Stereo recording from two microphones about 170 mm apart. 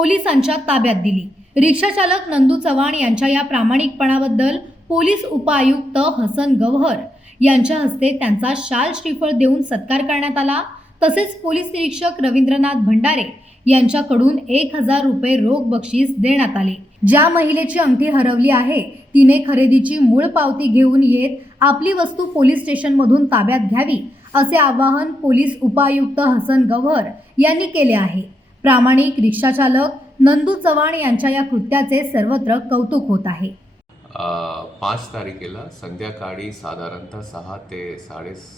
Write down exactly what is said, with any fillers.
पोलिसांच्या ताब्यात दिली। रिक्षा चालक नंदू चव्हाण यांच्या या प्रामाणिकपणाबद्दल पोलीस उपआयुक्त हसन गवहर यांच्या हस्ते त्यांचा शाल श्रीफळ देऊन सत्कार करण्यात आला। तसेच पोलीस निरीक्षक रवींद्रनाथ भंडारे यांच्याकडून एक हजार रुपये रोख बक्षीस देण्यात आले। ज्या महिलेची अंगठी हरवली आहे तिने खरेदीची मूळ पावती घेऊन येत आपली वस्तू पोलीस स्टेशनमधून ताब्यात घ्यावी असे आवाहन पोलीस उपआयुक्त हसन गवहर यांनी केले आहे। प्रामाणिक रिक्षाचालक नंदू चव्हाण यांच्या या कृत्याचे सर्वत्र कौतुक होत आहे। पाच तारखेला संध्याकाळी साधारणतः सहा ते साडे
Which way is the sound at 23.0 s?
30° right (ahead or behind).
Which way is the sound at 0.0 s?
5° right (ahead or behind).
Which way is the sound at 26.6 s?
30° right (ahead or behind).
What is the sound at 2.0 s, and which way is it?
A woman's voice, 5° right (ahead or behind).